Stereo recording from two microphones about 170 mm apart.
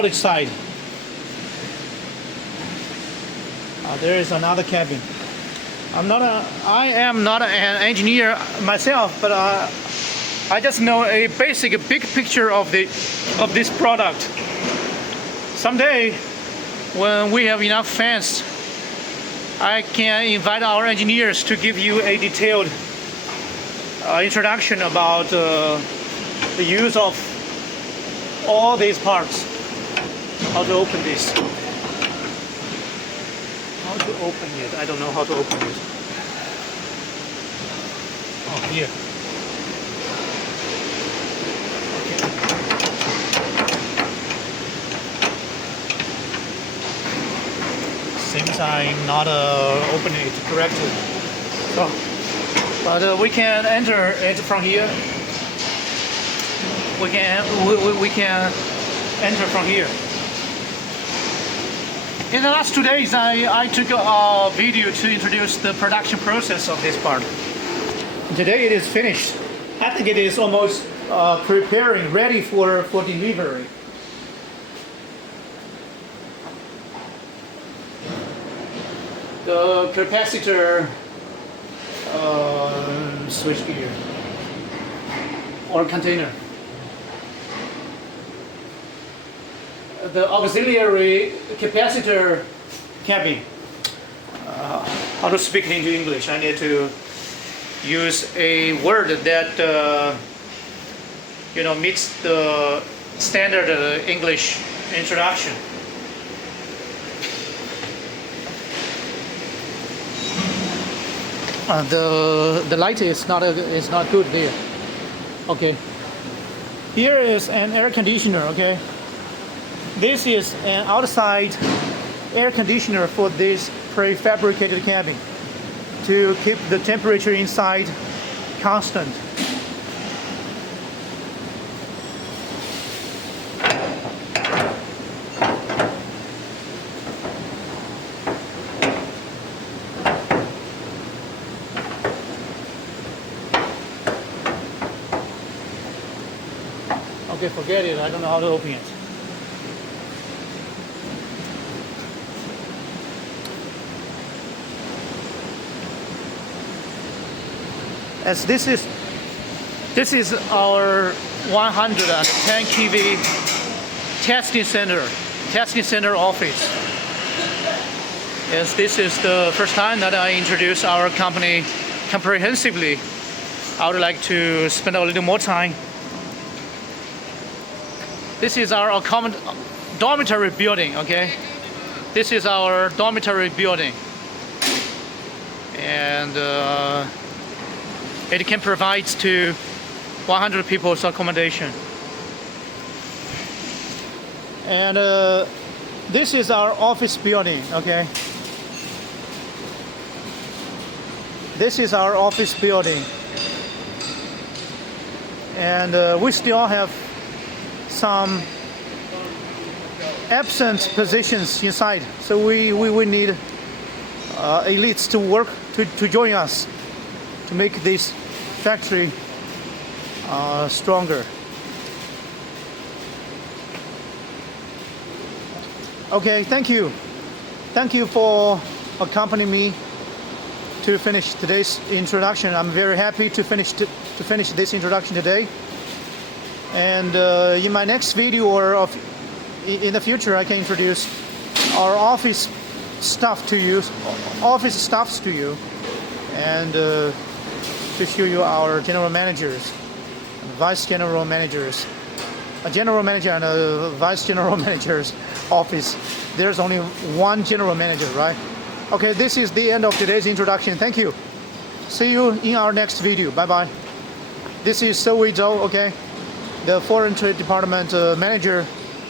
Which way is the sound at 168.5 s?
10° left (ahead or behind).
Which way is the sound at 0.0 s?
35° left (ahead or behind).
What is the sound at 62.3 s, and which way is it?
Speech, 10° left (ahead or behind).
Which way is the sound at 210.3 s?
20° right (ahead or behind).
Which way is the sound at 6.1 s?
45° left (ahead or behind).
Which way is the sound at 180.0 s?
5° left (ahead or behind).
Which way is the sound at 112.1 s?
30° right (ahead or behind).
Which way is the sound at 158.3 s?
15° right (ahead or behind).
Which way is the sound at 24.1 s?
5° right (ahead or behind).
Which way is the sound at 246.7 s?
20° right (ahead or behind).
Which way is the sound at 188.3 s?
Centre (ahead or behind).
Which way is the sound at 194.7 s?
25° right (ahead or behind).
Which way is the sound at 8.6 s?
15° right (ahead or behind).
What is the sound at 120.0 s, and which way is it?
Speech, 35° right (ahead or behind).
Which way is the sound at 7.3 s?
5° right (ahead or behind).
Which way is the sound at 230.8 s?
20° right (ahead or behind).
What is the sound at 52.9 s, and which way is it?
Speech, 15° left (ahead or behind).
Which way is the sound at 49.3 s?
5° right (ahead or behind).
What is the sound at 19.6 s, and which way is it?
Speech, 5° left (ahead or behind).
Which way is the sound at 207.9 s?
15° right (ahead or behind).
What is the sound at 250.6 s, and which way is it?
Speech, 20° right (ahead or behind).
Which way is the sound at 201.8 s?
20° right (ahead or behind).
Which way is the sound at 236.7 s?
25° right (ahead or behind).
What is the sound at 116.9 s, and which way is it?
Speech, 35° right (ahead or behind).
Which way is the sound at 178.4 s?
10° left (ahead or behind).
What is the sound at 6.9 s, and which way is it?
Speech, 10° left (ahead or behind).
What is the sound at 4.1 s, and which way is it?
Speech, 40° left (ahead or behind).